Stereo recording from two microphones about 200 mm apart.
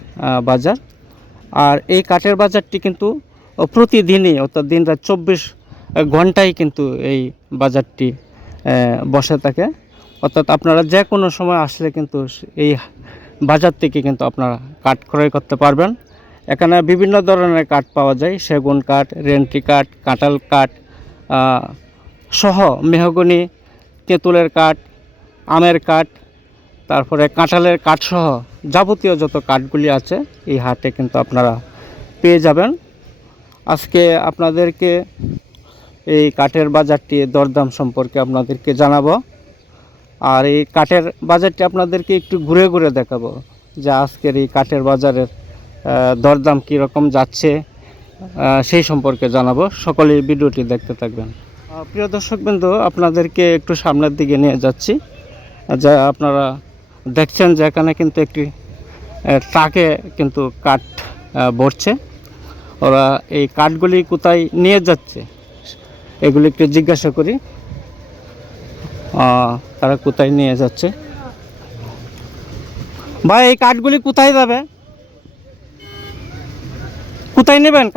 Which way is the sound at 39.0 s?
15° left (ahead or behind).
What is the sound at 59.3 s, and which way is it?
Speech, 10° left (ahead or behind).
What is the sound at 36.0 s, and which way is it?
Speech, 15° left (ahead or behind).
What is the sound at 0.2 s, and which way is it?
Speech, 10° left (ahead or behind).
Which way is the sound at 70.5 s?
20° left (ahead or behind).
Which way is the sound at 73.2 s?
15° left (ahead or behind).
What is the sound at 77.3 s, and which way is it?
Speech, 10° left (ahead or behind).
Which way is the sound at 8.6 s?
15° left (ahead or behind).